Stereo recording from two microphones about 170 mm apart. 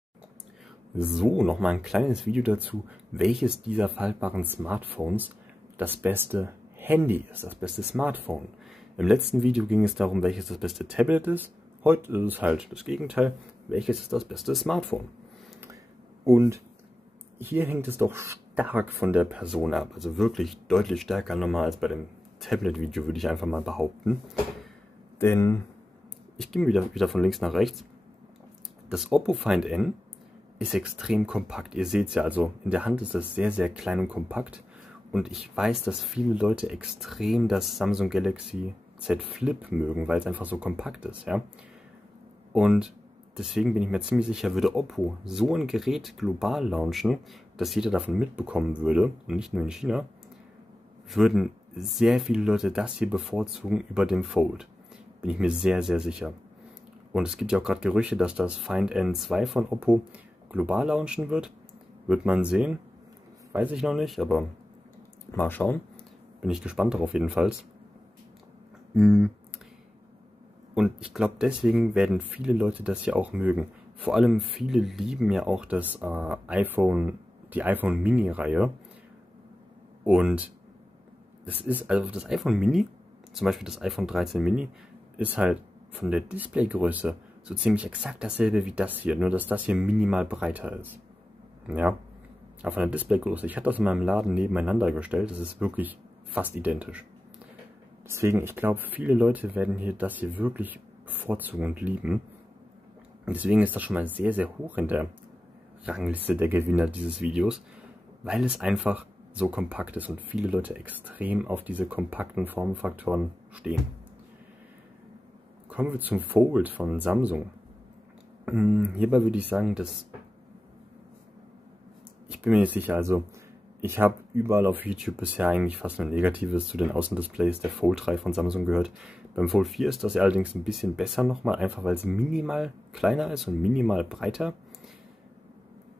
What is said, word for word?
So, nochmal ein kleines Video dazu, welches dieser faltbaren Smartphones das beste Handy ist, das beste Smartphone. Im letzten Video ging es darum, welches das beste Tablet ist. Heute ist es halt das Gegenteil, welches ist das beste Smartphone. Und hier hängt es doch stark von der Person ab, also wirklich deutlich stärker nochmal als bei dem Tablet-Video, würde ich einfach mal behaupten. Denn ich gehe wieder, wieder von links nach rechts. Das Oppo Find N ist extrem kompakt. Ihr seht es ja, also in der Hand ist das sehr, sehr klein und kompakt. Und ich weiß, dass viele Leute extrem das Samsung Galaxy Z Flip mögen, weil es einfach so kompakt ist. Ja? Und deswegen bin ich mir ziemlich sicher, würde Oppo so ein Gerät global launchen, dass jeder davon mitbekommen würde, und nicht nur in China, würden sehr viele Leute das hier bevorzugen über dem Fold. Bin ich mir sehr, sehr sicher. Und es gibt ja auch gerade Gerüchte, dass das Find N zwei von Oppo global launchen wird. Wird man sehen. Weiß ich noch nicht, aber mal schauen. Bin ich gespannt darauf jedenfalls. Und ich glaube, deswegen werden viele Leute das hier auch mögen. Vor allem viele lieben ja auch das äh, iPhone, die iPhone Mini-Reihe. Und das ist, also das iPhone Mini, zum Beispiel das iPhone dreizehn Mini, ist halt von der Displaygröße so ziemlich exakt dasselbe wie das hier, nur dass das hier minimal breiter ist. Ja, aber von der Displaygröße, ich hatte das in meinem Laden nebeneinander gestellt, das ist wirklich fast identisch. Deswegen, ich glaube, viele Leute werden hier das hier wirklich bevorzugen und lieben. Und deswegen ist das schon mal sehr, sehr hoch in der Rangliste der Gewinner dieses Videos, weil es einfach so kompakt ist und viele Leute extrem auf diese kompakten Formfaktoren stehen. Kommen wir zum Fold von Samsung. Hierbei würde ich sagen, dass ich bin mir nicht sicher, also ich habe überall auf YouTube bisher eigentlich fast nur Negatives zu den Außendisplays der Fold drei von Samsung gehört. Beim Fold vier ist das ja allerdings ein bisschen besser nochmal, einfach weil es minimal kleiner ist und minimal breiter.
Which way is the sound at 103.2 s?
10° right (ahead or behind).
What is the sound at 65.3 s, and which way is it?
Speech, 10° left (ahead or behind).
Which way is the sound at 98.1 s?
15° right (ahead or behind).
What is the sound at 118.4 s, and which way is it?
Speech, 5° right (ahead or behind).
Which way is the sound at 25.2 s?
15° left (ahead or behind).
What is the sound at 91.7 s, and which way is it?
Speech, 10° right (ahead or behind).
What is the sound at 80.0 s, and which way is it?
Speech, 5° right (ahead or behind).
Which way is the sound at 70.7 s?
5° right (ahead or behind).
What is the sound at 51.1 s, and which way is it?
Speech, centre (ahead or behind).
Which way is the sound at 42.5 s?
5° right (ahead or behind).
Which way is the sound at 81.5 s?
10° right (ahead or behind).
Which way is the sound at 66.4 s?
5° right (ahead or behind).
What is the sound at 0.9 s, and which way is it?
Speech, centre (ahead or behind).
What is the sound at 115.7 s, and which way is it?
Speech, 10° right (ahead or behind).